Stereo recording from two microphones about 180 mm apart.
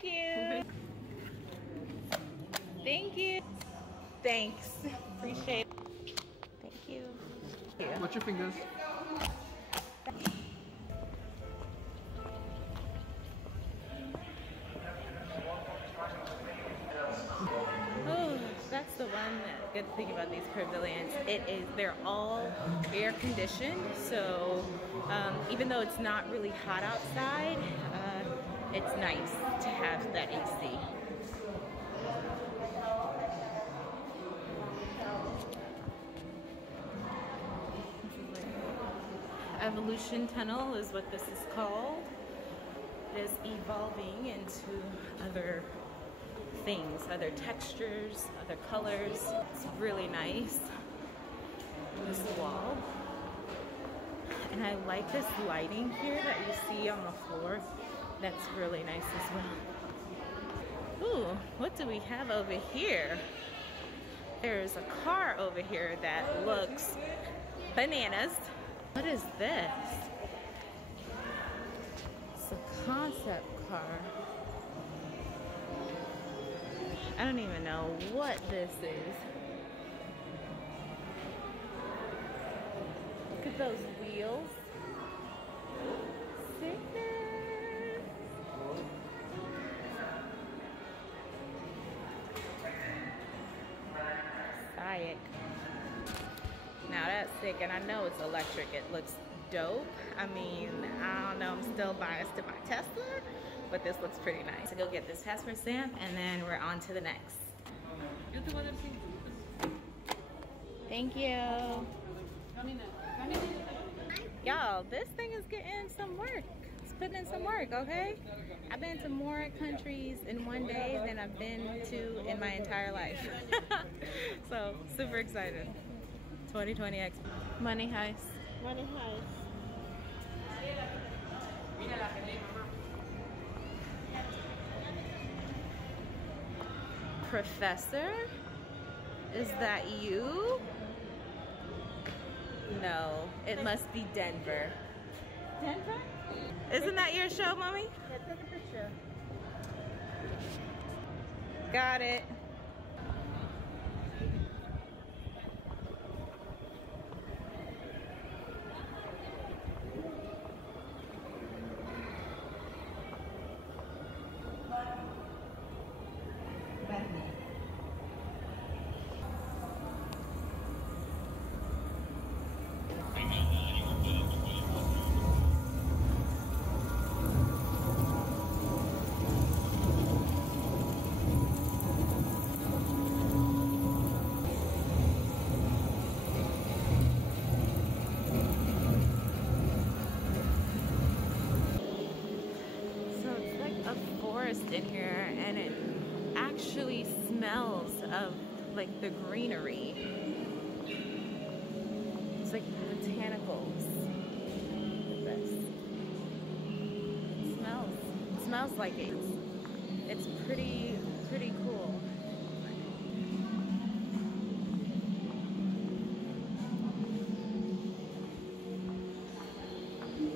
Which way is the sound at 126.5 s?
5° left (ahead or behind).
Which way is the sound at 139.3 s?
5° right (ahead or behind).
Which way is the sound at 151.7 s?
10° right (ahead or behind).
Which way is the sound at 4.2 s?
5° left (ahead or behind).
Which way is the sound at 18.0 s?
5° left (ahead or behind).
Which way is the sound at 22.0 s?
Centre (ahead or behind).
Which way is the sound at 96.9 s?
Centre (ahead or behind).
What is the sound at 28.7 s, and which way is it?
A woman's voice, centre (ahead or behind).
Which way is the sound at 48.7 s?
Centre (ahead or behind).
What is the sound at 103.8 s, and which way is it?
Speech, centre (ahead or behind).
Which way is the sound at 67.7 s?
Centre (ahead or behind).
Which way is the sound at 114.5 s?
5° left (ahead or behind).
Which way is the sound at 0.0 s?
5° left (ahead or behind).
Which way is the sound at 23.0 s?
Centre (ahead or behind).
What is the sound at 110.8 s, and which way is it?
A woman's voice, 5° left (ahead or behind).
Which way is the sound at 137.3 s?
5° right (ahead or behind).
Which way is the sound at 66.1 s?
10° right (ahead or behind).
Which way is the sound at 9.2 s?
10° right (ahead or behind).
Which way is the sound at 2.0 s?
Centre (ahead or behind).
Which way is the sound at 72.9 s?
20° left (ahead or behind).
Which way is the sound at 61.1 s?
Centre (ahead or behind).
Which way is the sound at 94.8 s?
10° right (ahead or behind).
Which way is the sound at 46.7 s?
Centre (ahead or behind).